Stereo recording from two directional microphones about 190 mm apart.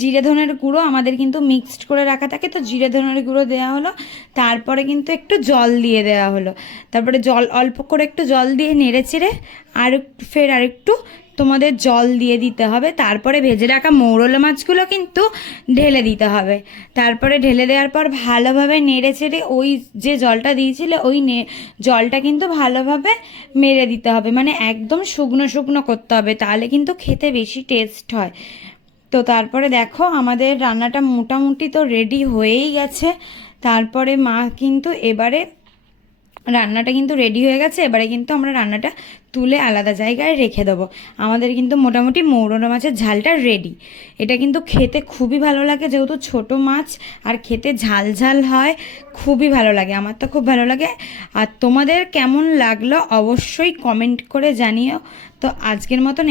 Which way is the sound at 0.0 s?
40° left (ahead or behind).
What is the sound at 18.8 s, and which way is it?
Speech, 35° left (ahead or behind).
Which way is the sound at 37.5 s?
40° left (ahead or behind).